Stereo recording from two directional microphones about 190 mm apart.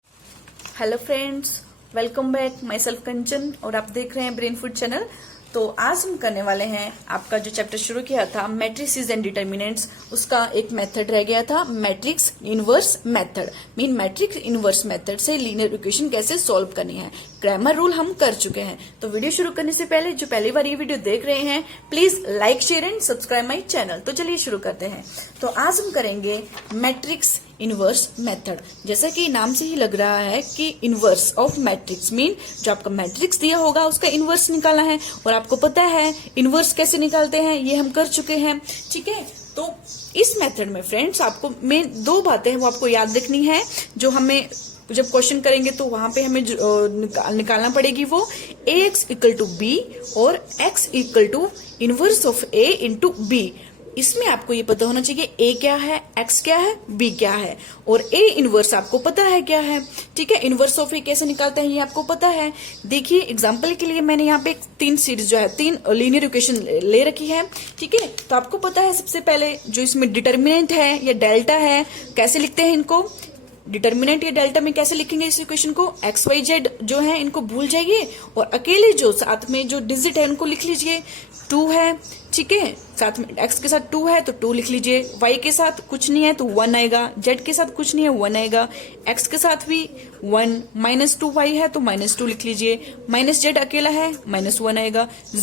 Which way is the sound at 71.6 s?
45° left (ahead or behind).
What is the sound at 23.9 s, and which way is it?
A woman's voice, 10° left (ahead or behind).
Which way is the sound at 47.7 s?
40° left (ahead or behind).